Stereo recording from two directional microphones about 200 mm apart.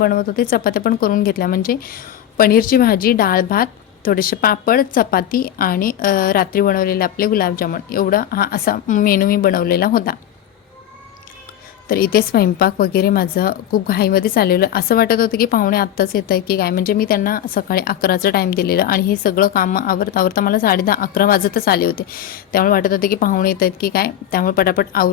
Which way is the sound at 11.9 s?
50° left (ahead or behind).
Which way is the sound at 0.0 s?
45° left (ahead or behind).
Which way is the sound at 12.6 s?
50° left (ahead or behind).